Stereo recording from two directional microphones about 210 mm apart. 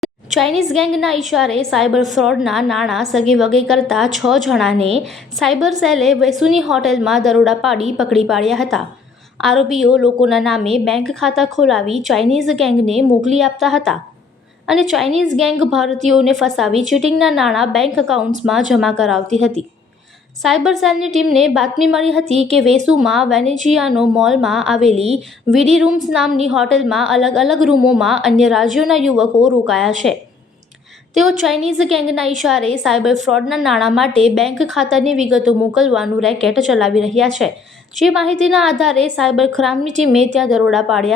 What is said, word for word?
Chinese ગેંગના ઇશારે cyber ફ્રોડના નાણાં સગી વગી કરતા છ જણાને સાયબર સેલે વેસુની હોટેલમાં દરોડા પાડી પકડી પાડ્યા હતા. આરોપીઓ લોકોના નામે બેંક ખાતા ખોલાવી ચાઇનીઝ ગેંગને મોકલી આપતા હતા અને ચાઇનીઝ ગેંગ ભારતીયોને ફસાવી ચીટિંગના નાણાં બેંક એકાઉન્ટ્સમાં જમા કરાવતી હતી. સાયબર સેલની ટીમને બાતમી મળી હતી કે વેસુમાં વેનેઝિયાનો મોલમાં આવેલી વીડી રૂમ્સ નામની હોટેલમાં અલગ અલગ રૂમોમાં અન્ય રાજ્યોના યુવકો રોકાયા છે. તેઓ ચાઇનીઝ ગેંગના ઇશારે સાયબર ફ્રોડના નાણાં માટે બેંક ખાતાની વિગતો મોકલવાનું રેકેટ ચલાવી રહ્યા છે. જે માહિતીના આધારે સાયબર ક્રાઇમની ટીમે ત્યાં દરોડા પાડ્યા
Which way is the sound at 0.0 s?
Centre (ahead or behind).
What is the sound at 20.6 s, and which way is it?
A woman's voice, centre (ahead or behind).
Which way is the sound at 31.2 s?
Centre (ahead or behind).